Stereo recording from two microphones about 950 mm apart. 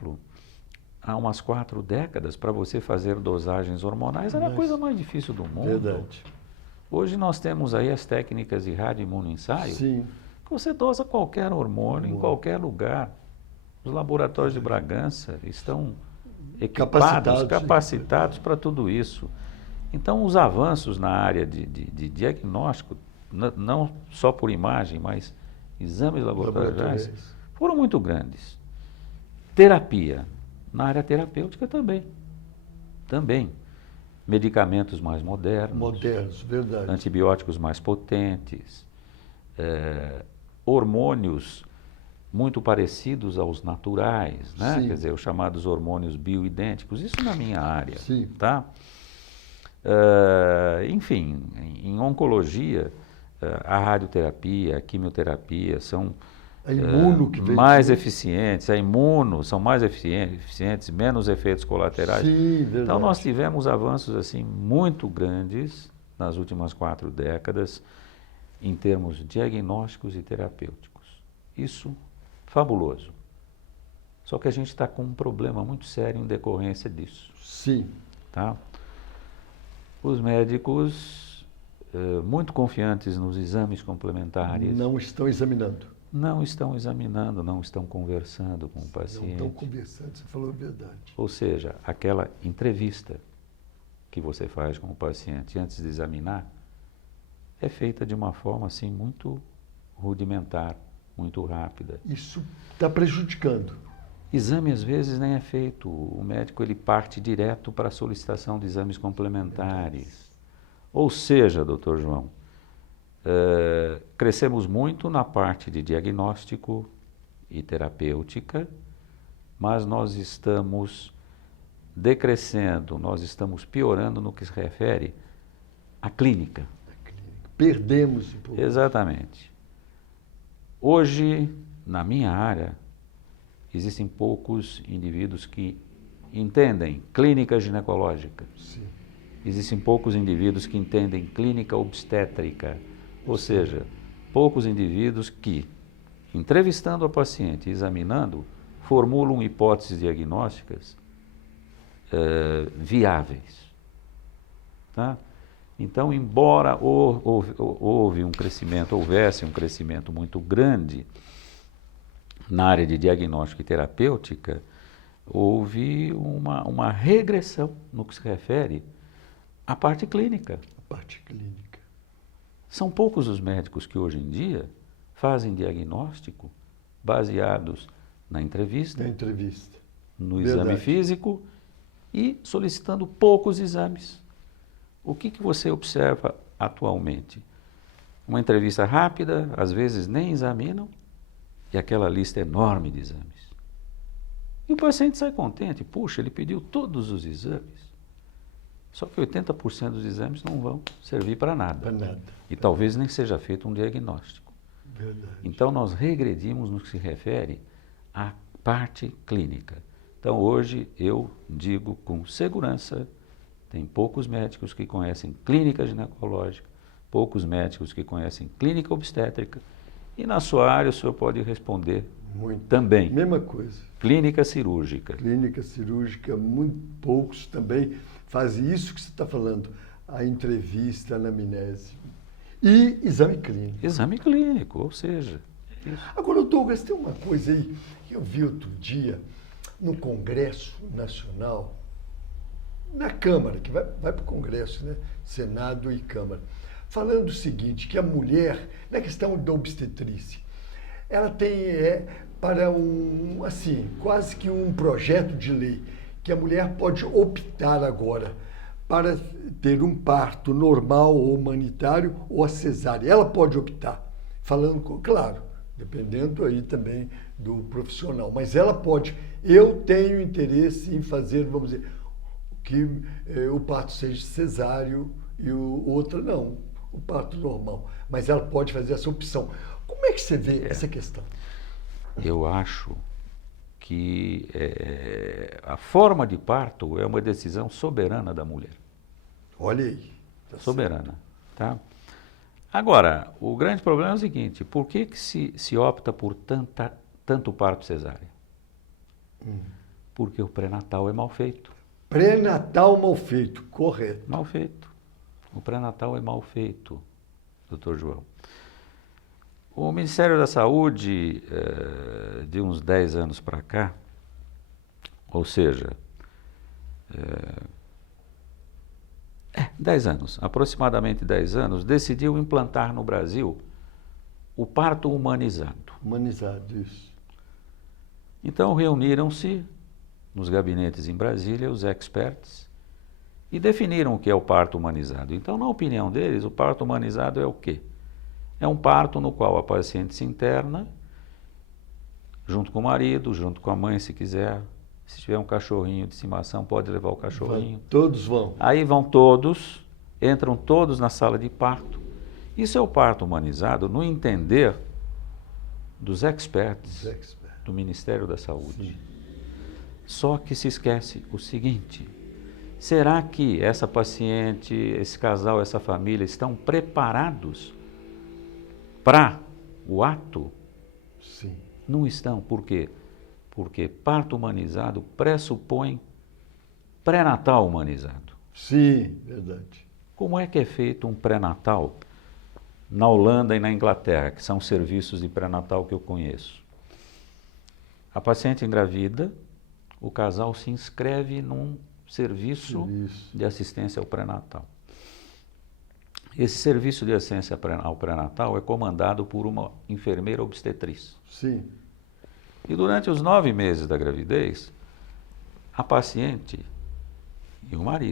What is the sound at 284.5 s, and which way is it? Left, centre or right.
Speech, left.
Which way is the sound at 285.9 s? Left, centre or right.
Left.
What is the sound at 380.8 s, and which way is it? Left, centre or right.
Speech, left.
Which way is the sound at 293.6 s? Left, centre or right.
Left.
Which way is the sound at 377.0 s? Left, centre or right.
Left.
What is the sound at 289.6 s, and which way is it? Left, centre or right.
A man's voice, right.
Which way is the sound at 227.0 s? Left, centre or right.
Right.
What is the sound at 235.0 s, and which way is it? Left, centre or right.
Speech, left.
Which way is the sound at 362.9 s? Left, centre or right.
Left.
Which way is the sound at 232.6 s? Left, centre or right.
Right.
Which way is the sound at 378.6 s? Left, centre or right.
Right.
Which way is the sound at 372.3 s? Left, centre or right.
Left.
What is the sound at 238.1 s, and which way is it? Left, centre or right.
A man's voice, right.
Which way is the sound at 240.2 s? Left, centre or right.
Right.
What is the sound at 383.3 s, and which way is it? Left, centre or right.
Speech, left.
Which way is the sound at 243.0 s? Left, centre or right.
Right.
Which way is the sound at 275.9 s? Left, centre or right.
Right.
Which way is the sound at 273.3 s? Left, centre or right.
Right.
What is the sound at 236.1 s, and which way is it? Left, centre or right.
Speech, right.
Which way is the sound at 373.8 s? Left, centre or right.
Left.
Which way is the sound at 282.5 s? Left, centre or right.
Left.